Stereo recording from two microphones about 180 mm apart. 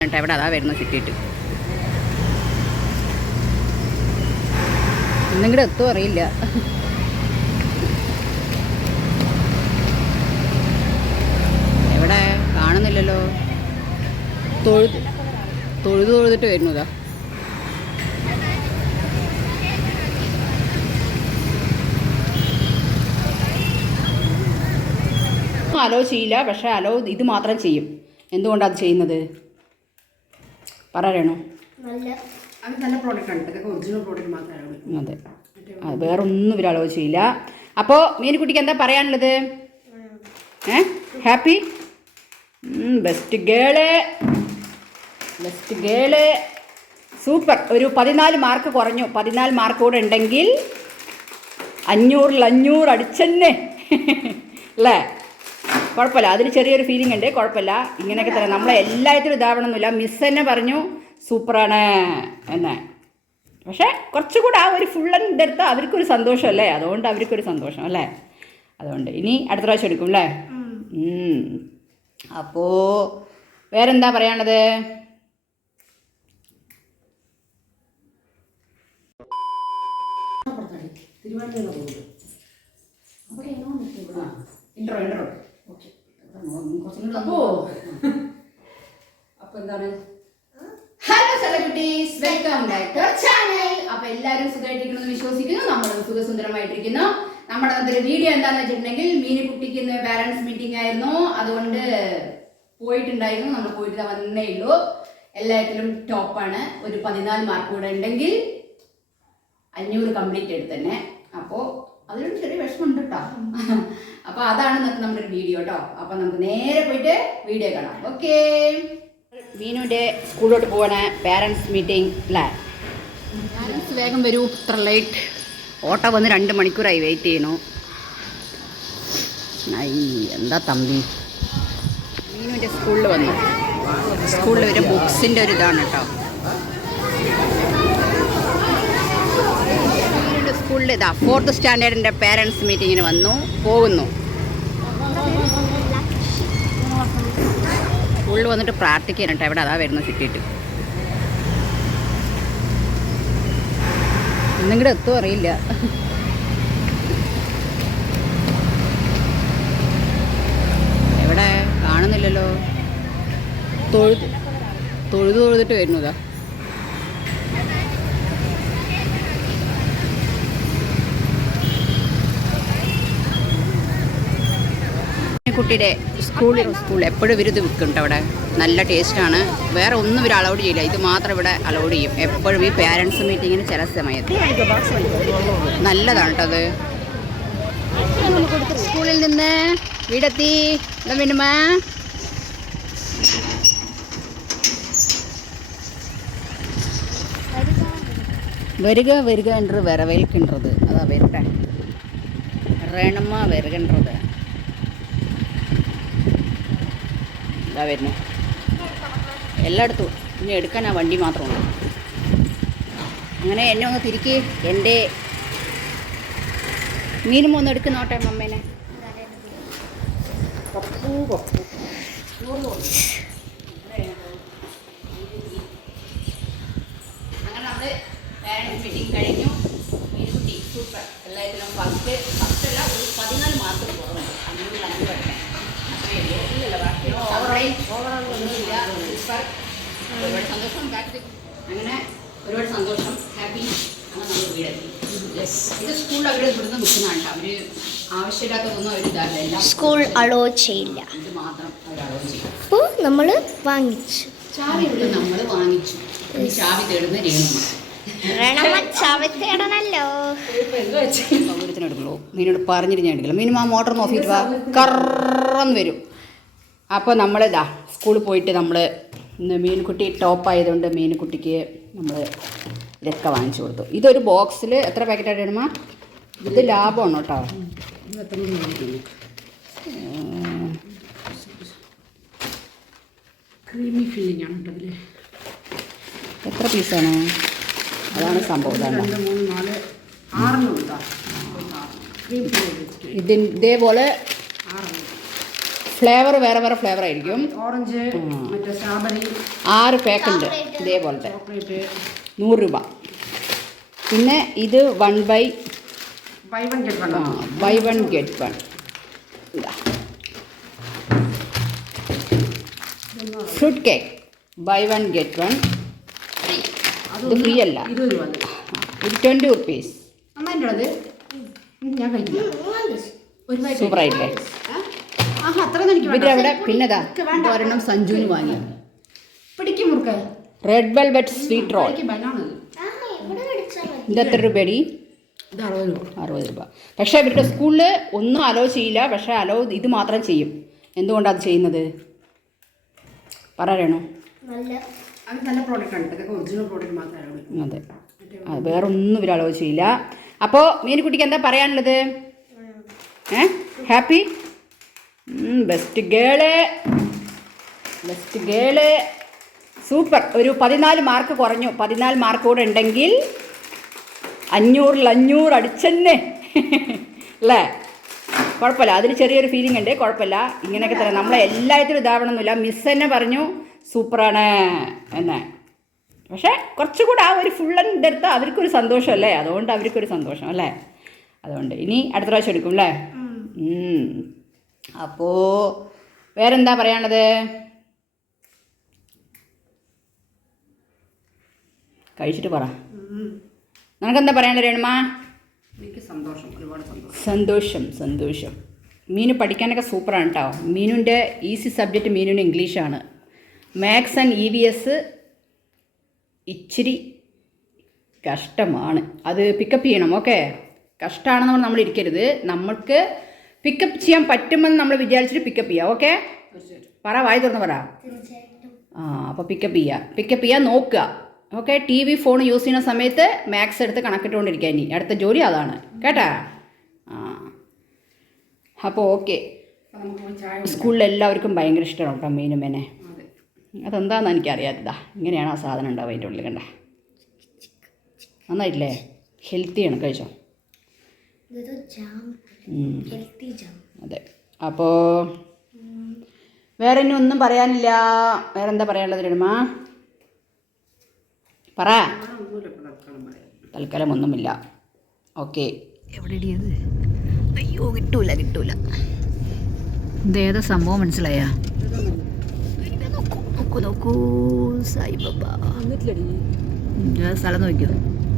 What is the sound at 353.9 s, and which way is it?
A woman's voice, 5° right (ahead or behind).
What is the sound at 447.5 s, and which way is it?
A woman's voice, 35° left (ahead or behind).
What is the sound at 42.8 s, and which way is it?
Speech, 10° right (ahead or behind).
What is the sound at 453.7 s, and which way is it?
A woman's voice, centre (ahead or behind).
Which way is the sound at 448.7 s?
10° right (ahead or behind).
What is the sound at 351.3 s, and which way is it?
A woman's voice, 5° left (ahead or behind).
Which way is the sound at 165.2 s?
40° left (ahead or behind).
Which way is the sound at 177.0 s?
Centre (ahead or behind).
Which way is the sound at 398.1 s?
Centre (ahead or behind).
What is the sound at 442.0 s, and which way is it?
A woman's voice, 5° left (ahead or behind).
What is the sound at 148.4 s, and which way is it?
Speech, 5° left (ahead or behind).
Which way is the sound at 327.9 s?
50° right (ahead or behind).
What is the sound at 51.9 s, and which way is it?
A woman's voice, 10° right (ahead or behind).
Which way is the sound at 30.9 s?
Centre (ahead or behind).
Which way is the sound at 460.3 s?
5° right (ahead or behind).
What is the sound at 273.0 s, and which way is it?
Speech, 15° right (ahead or behind).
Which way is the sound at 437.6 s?
15° right (ahead or behind).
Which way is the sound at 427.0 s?
5° right (ahead or behind).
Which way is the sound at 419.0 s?
5° right (ahead or behind).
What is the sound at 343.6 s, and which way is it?
A woman's voice, centre (ahead or behind).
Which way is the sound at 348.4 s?
5° right (ahead or behind).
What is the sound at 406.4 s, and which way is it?
A woman's voice, 10° right (ahead or behind).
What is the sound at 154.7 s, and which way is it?
Speech, 5° right (ahead or behind).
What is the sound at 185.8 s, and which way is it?
Speech, 15° left (ahead or behind).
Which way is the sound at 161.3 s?
35° left (ahead or behind).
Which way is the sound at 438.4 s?
Centre (ahead or behind).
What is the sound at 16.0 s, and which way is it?
Speech, 40° left (ahead or behind).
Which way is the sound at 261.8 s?
Centre (ahead or behind).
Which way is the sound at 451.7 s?
5° right (ahead or behind).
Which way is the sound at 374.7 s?
5° right (ahead or behind).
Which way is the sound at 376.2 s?
10° right (ahead or behind).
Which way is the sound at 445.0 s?
5° right (ahead or behind).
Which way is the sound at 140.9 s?
5° left (ahead or behind).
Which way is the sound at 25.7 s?
5° right (ahead or behind).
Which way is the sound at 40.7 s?
5° right (ahead or behind).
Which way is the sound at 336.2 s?
5° right (ahead or behind).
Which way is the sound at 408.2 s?
10° right (ahead or behind).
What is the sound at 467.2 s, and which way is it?
Speech, 5° left (ahead or behind).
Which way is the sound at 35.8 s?
5° right (ahead or behind).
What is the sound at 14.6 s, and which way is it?
Speech, 45° left (ahead or behind).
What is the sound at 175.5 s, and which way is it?
Speech, 10° left (ahead or behind).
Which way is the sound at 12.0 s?
35° left (ahead or behind).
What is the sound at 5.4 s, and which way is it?
Speech, 5° right (ahead or behind).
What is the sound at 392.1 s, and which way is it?
A woman's voice, 10° right (ahead or behind).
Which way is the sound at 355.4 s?
10° right (ahead or behind).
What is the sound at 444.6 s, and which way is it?
A woman's voice, 5° right (ahead or behind).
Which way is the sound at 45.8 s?
5° right (ahead or behind).